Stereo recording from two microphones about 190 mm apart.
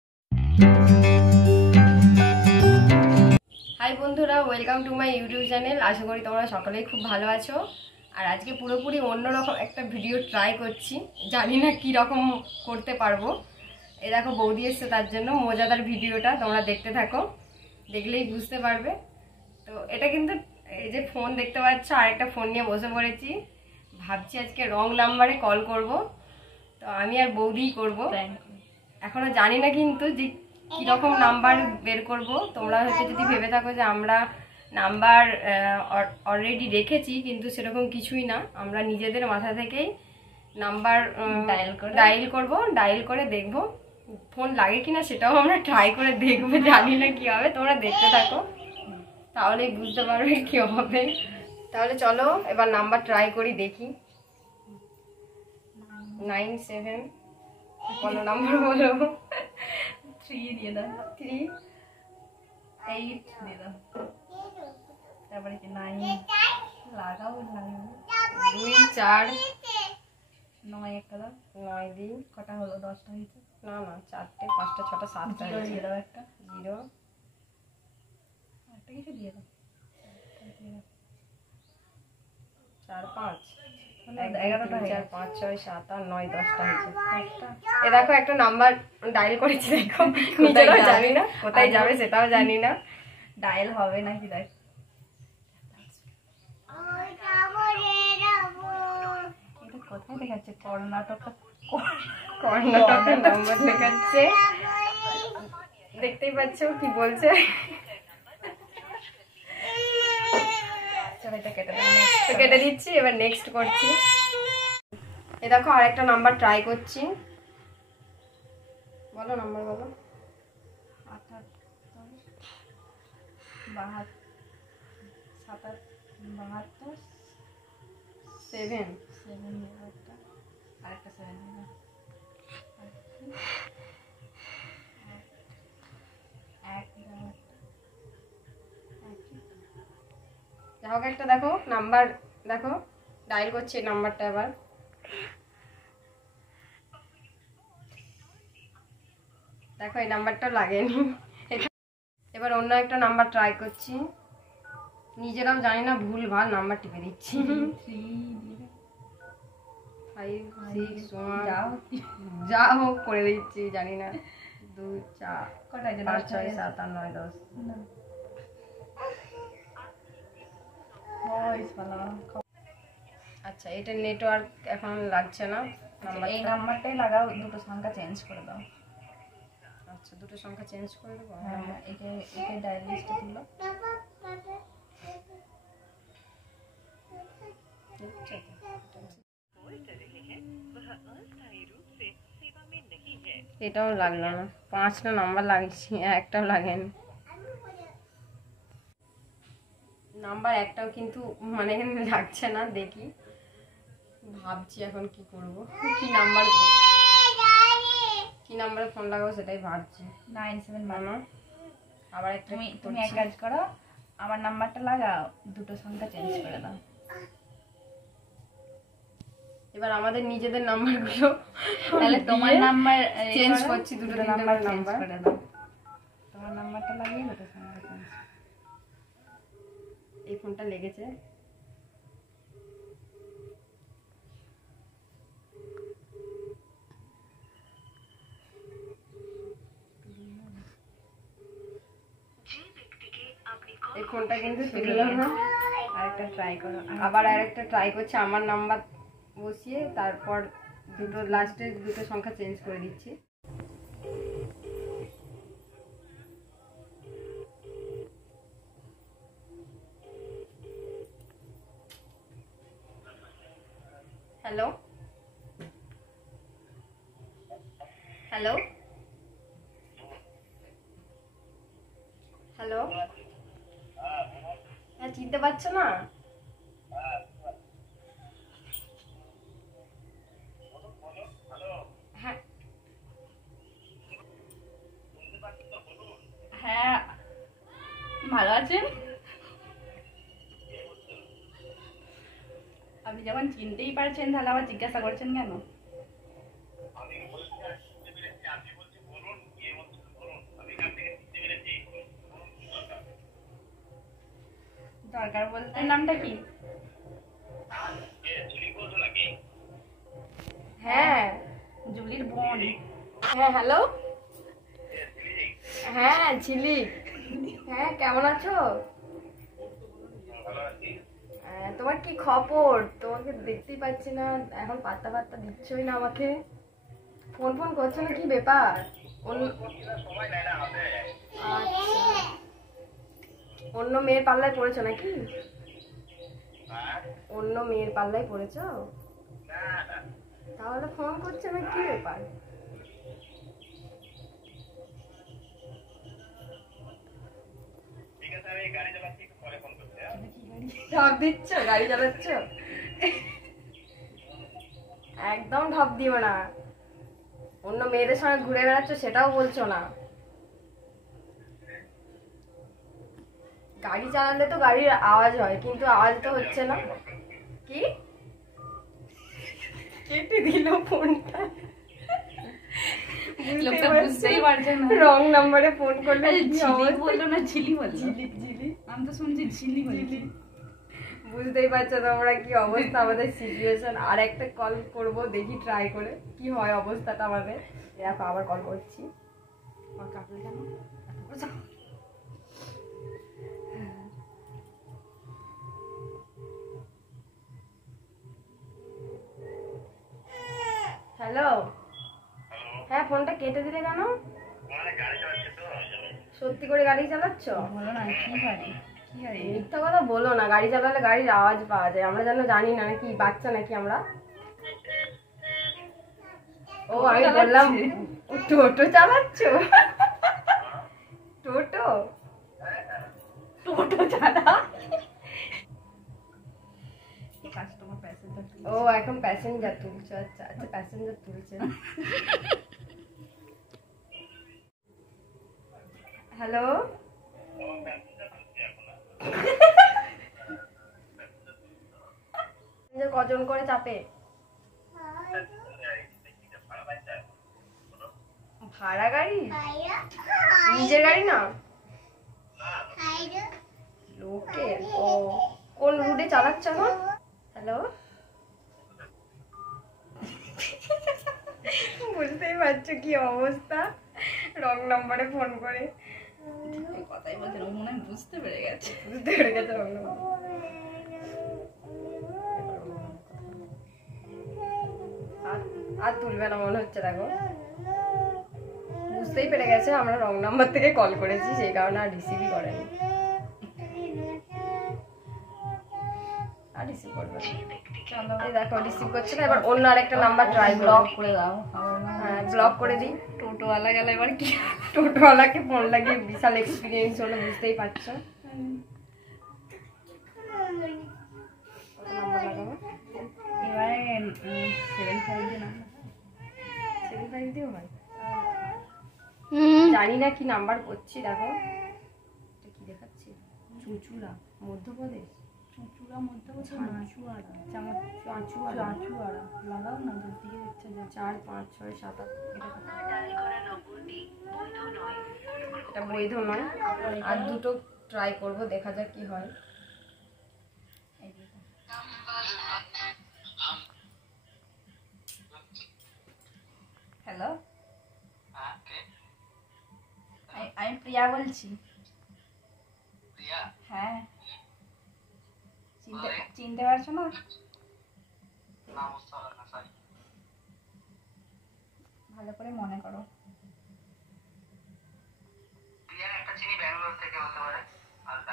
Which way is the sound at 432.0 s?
5° right (ahead or behind).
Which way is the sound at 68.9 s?
5° right (ahead or behind).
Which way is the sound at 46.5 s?
5° right (ahead or behind).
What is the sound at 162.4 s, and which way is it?
A woman's voice, centre (ahead or behind).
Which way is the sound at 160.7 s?
Centre (ahead or behind).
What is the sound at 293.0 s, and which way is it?
A woman's voice, 15° left (ahead or behind).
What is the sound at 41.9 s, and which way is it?
Speech, 10° right (ahead or behind).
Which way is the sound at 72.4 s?
15° left (ahead or behind).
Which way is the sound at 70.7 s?
10° left (ahead or behind).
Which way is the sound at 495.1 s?
5° right (ahead or behind).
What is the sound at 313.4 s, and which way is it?
A woman's voice, 20° right (ahead or behind).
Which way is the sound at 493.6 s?
25° left (ahead or behind).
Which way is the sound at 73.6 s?
5° right (ahead or behind).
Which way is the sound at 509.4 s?
Centre (ahead or behind).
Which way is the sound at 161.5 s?
20° left (ahead or behind).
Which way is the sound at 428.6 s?
10° right (ahead or behind).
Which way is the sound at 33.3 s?
5° right (ahead or behind).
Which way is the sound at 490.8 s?
20° left (ahead or behind).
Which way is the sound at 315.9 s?
20° right (ahead or behind).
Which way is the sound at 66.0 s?
30° right (ahead or behind).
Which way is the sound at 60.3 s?
15° left (ahead or behind).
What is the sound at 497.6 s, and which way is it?
A woman's voice, 5° right (ahead or behind).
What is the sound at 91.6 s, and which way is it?
A woman's voice, 10° right (ahead or behind).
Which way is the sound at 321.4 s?
15° right (ahead or behind).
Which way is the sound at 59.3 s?
15° left (ahead or behind).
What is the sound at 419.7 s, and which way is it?
Laughter, 15° left (ahead or behind).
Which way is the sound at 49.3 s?
10° right (ahead or behind).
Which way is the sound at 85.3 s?
5° right (ahead or behind).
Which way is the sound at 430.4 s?
10° right (ahead or behind).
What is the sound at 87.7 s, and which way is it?
A woman's voice, 5° right (ahead or behind).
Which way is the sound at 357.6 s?
10° right (ahead or behind).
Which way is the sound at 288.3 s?
25° left (ahead or behind).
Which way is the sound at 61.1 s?
5° right (ahead or behind).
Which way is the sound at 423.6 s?
10° left (ahead or behind).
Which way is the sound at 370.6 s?
10° right (ahead or behind).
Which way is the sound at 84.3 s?
10° left (ahead or behind).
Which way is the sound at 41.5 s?
15° left (ahead or behind).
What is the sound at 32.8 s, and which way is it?
A woman's voice, 30° right (ahead or behind).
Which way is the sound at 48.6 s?
30° right (ahead or behind).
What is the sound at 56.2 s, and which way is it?
A woman's voice, 5° right (ahead or behind).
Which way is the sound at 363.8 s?
15° right (ahead or behind).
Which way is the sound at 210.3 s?
5° left (ahead or behind).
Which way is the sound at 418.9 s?
5° right (ahead or behind).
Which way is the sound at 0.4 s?
Centre (ahead or behind).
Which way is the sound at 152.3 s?
5° right (ahead or behind).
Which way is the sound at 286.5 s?
20° left (ahead or behind).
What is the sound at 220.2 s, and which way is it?
A woman's voice, 5° right (ahead or behind).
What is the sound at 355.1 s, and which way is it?
A woman's voice, 10° right (ahead or behind).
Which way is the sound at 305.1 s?
15° left (ahead or behind).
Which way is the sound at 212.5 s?
5° left (ahead or behind).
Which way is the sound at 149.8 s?
Centre (ahead or behind).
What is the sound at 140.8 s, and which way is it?
A woman's voice, centre (ahead or behind).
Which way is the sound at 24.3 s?
10° right (ahead or behind).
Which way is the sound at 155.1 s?
Centre (ahead or behind).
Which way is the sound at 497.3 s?
15° left (ahead or behind).